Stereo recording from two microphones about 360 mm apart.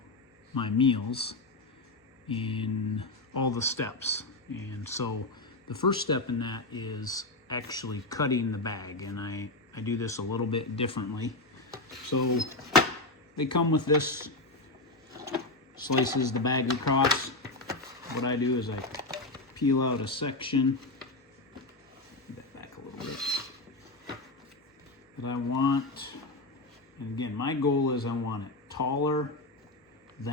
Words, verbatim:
my meals in all the steps. And so the first step in that is actually cutting the bag, and I, I do this a little bit differently. So they come with this, slices the bag across. What I do is I peel out a section, get that back a little bit, that I want, and again, my goal is I want it taller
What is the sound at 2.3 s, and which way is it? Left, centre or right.
Speech, centre.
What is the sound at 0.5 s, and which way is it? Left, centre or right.
Speech, centre.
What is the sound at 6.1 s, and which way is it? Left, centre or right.
Speech, centre.